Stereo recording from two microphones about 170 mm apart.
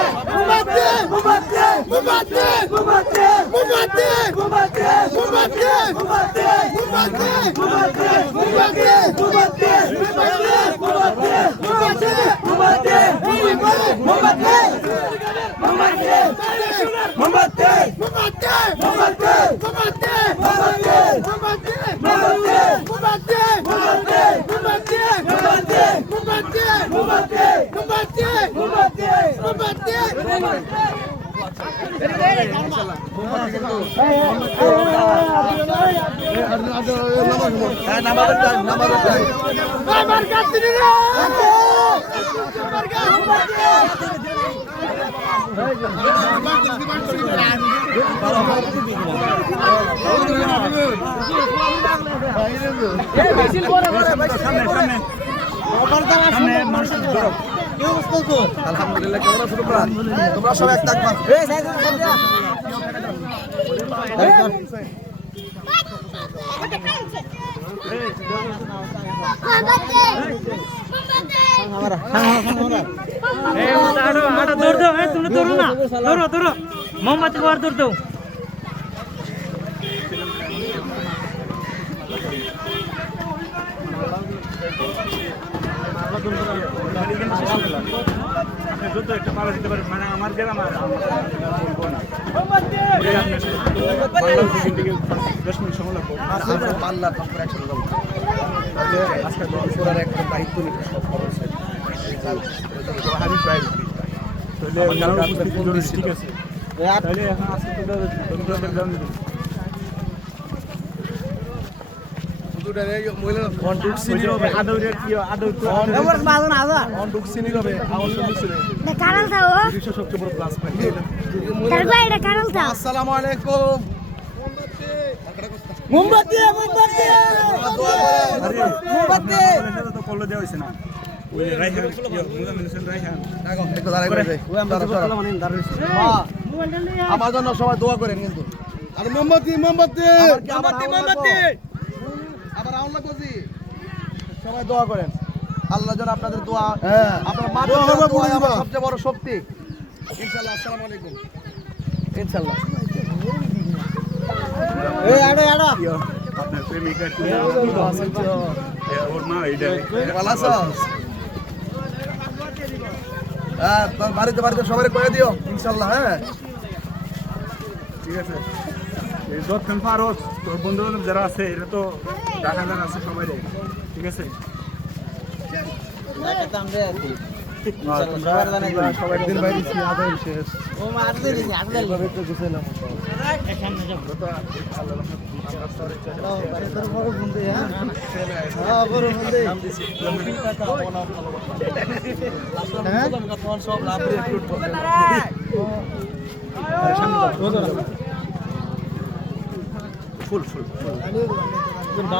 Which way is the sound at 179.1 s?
5° right (ahead or behind).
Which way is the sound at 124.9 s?
55° left (ahead or behind).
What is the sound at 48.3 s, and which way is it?
Speech, 15° left (ahead or behind).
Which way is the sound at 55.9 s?
35° left (ahead or behind).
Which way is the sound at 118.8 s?
15° left (ahead or behind).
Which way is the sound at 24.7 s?
15° left (ahead or behind).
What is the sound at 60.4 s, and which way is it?
Speech, 25° right (ahead or behind).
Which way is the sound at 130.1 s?
15° right (ahead or behind).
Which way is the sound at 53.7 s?
20° left (ahead or behind).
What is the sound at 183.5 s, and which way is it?
Speech, 45° right (ahead or behind).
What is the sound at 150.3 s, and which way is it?
Speech, 70° left (ahead or behind).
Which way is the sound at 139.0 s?
65° left (ahead or behind).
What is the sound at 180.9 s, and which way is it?
Speech, 25° right (ahead or behind).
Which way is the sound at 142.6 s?
75° left (ahead or behind).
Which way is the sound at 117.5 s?
Centre (ahead or behind).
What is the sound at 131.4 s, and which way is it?
A man's voice, 60° left (ahead or behind).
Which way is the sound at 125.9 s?
40° right (ahead or behind).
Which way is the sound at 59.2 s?
25° right (ahead or behind).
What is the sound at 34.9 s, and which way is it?
Speech, 5° right (ahead or behind).